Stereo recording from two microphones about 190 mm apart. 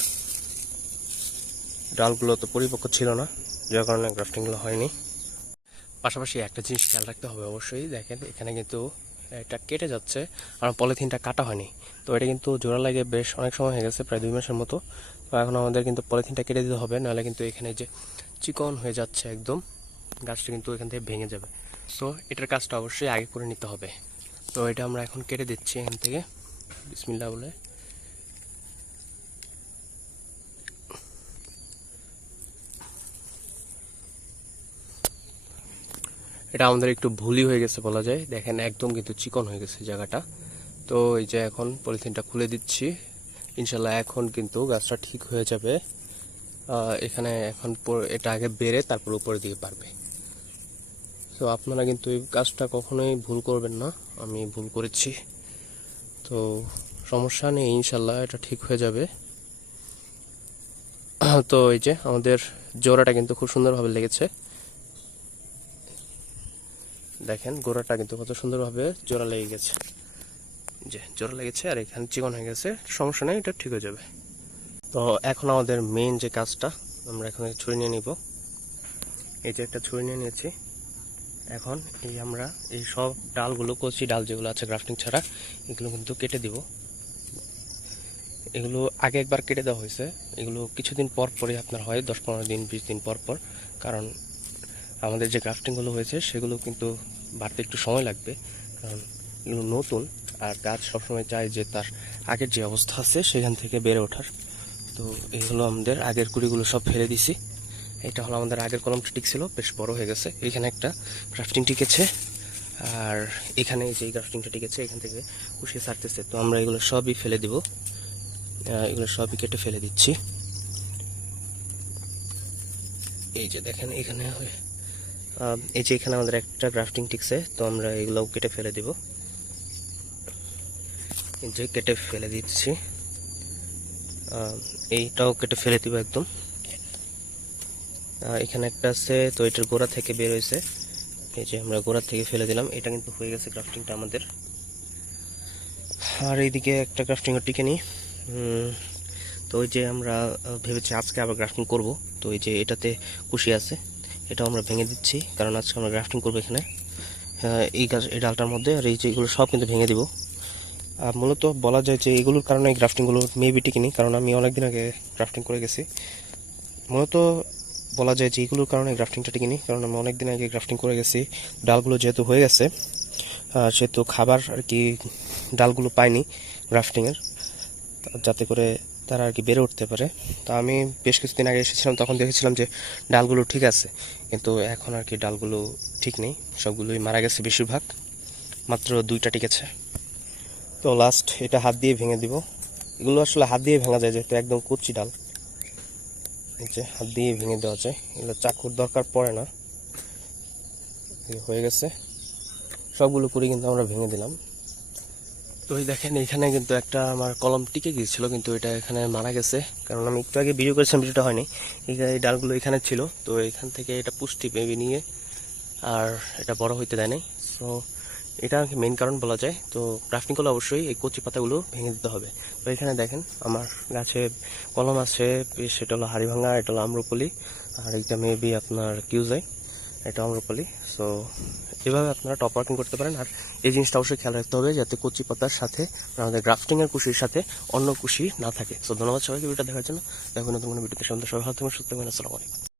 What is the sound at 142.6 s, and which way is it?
Speech, 15° right (ahead or behind).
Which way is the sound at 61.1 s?
40° left (ahead or behind).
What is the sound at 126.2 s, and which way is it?
Speech, 15° right (ahead or behind).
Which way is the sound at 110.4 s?
20° right (ahead or behind).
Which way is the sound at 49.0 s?
30° left (ahead or behind).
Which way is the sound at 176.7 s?
25° right (ahead or behind).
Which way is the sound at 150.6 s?
15° right (ahead or behind).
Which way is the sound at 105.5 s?
35° right (ahead or behind).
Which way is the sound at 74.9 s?
5° right (ahead or behind).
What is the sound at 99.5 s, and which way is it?
Speech, 15° left (ahead or behind).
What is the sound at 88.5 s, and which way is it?
Speech, 5° left (ahead or behind).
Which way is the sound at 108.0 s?
20° right (ahead or behind).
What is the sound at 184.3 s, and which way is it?
Speech, 25° right (ahead or behind).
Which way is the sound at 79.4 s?
15° right (ahead or behind).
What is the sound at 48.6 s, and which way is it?
Speech, 15° left (ahead or behind).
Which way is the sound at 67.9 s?
25° left (ahead or behind).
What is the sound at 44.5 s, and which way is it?
Speech, 20° right (ahead or behind).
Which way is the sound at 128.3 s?
15° right (ahead or behind).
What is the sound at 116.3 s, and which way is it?
Speech, 35° right (ahead or behind).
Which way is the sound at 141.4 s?
30° right (ahead or behind).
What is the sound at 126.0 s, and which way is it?
Speech, 5° right (ahead or behind).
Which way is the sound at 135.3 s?
10° left (ahead or behind).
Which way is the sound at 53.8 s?
10° left (ahead or behind).